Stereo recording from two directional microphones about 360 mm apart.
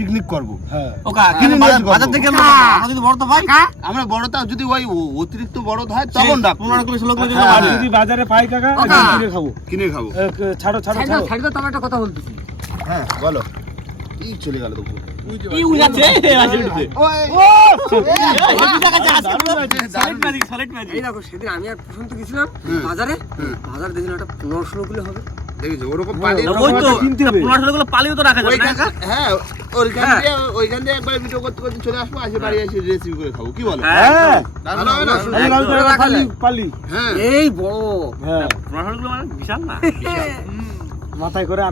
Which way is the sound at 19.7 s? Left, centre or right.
Centre.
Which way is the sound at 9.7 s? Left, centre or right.
Centre.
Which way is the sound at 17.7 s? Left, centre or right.
Right.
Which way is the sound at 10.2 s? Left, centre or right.
Centre.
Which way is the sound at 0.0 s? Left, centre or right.
Centre.